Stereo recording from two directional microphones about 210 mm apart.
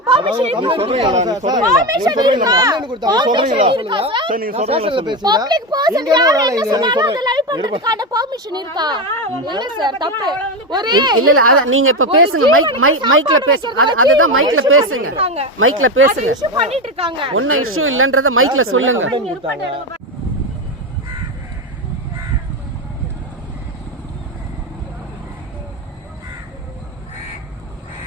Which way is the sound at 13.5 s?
90° right.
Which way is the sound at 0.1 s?
25° right (ahead or behind).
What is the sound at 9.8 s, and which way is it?
Speech, 20° right (ahead or behind).